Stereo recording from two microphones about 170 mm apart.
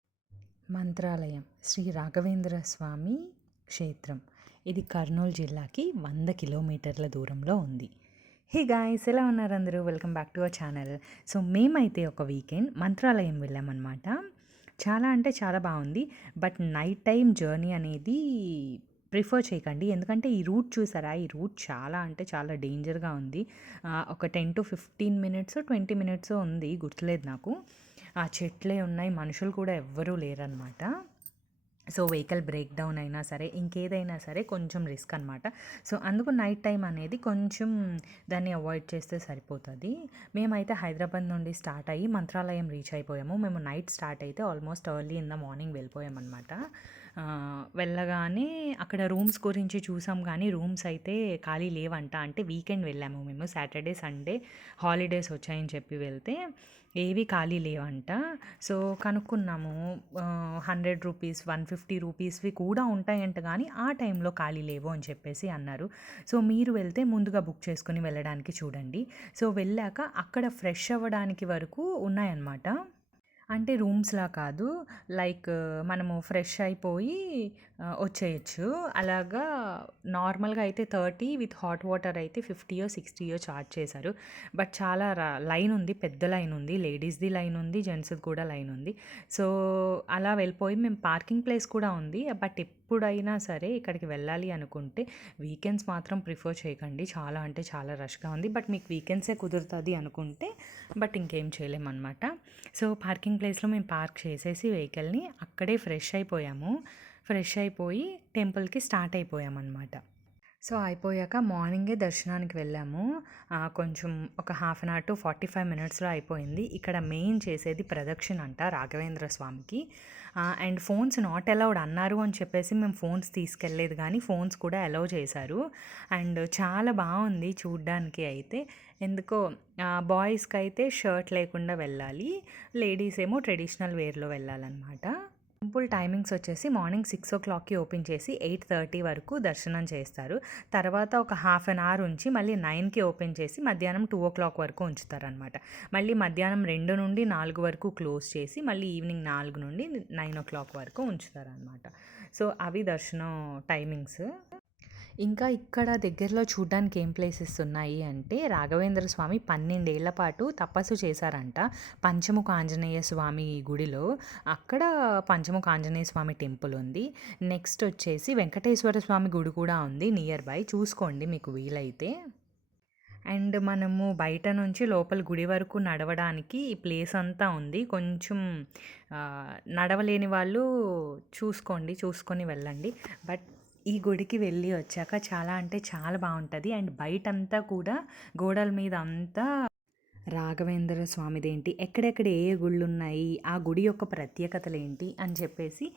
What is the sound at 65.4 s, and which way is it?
A woman's voice, 5° right (ahead or behind).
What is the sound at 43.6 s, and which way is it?
A woman's voice, 10° right (ahead or behind).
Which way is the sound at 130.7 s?
10° right (ahead or behind).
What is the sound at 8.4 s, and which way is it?
Speech, 15° right (ahead or behind).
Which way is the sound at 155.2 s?
30° right (ahead or behind).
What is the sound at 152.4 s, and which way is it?
A woman's voice, 10° right (ahead or behind).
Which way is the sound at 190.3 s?
10° right (ahead or behind).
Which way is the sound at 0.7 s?
25° right (ahead or behind).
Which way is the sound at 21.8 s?
5° right (ahead or behind).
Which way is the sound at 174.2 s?
10° right (ahead or behind).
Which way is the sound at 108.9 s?
15° right (ahead or behind).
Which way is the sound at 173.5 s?
15° right (ahead or behind).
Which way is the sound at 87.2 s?
10° right (ahead or behind).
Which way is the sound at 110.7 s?
20° right (ahead or behind).